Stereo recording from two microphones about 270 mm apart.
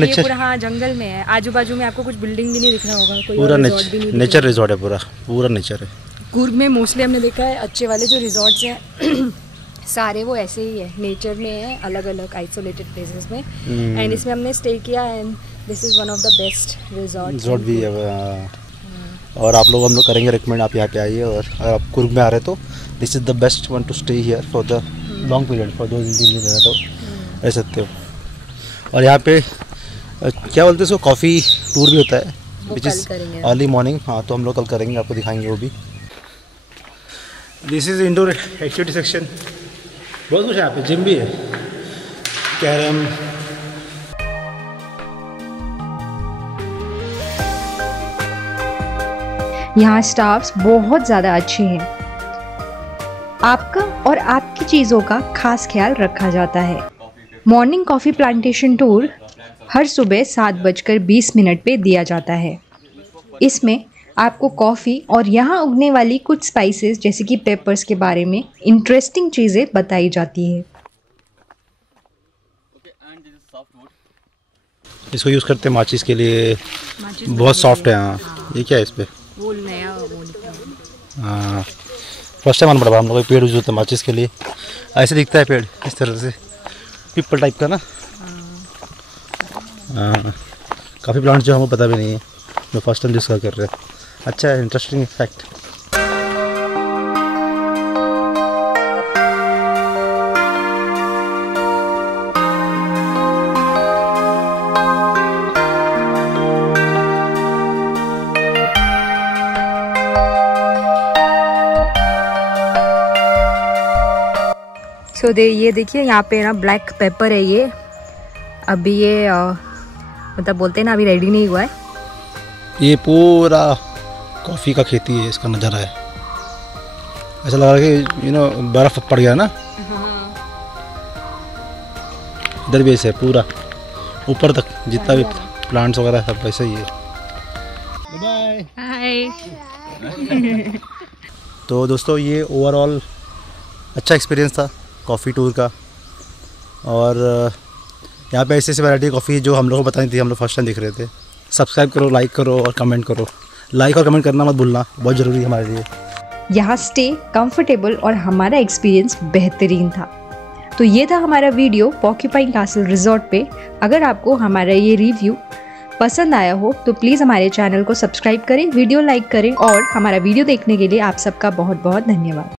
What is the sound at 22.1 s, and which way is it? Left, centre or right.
Speech, centre.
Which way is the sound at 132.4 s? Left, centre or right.
Centre.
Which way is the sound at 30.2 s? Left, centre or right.
Centre.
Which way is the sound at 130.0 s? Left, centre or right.
Centre.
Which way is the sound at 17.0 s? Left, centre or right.
Centre.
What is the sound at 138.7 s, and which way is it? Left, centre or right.
Speech, centre.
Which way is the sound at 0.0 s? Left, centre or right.
Centre.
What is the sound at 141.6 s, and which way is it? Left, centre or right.
Speech, centre.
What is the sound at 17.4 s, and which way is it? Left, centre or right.
Speech, centre.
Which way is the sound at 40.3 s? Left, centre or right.
Centre.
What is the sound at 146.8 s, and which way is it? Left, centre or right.
Speech, centre.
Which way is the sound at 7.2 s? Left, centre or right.
Centre.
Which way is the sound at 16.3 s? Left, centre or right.
Right.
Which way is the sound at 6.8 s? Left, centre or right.
Centre.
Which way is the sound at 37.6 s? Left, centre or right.
Centre.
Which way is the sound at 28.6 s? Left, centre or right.
Centre.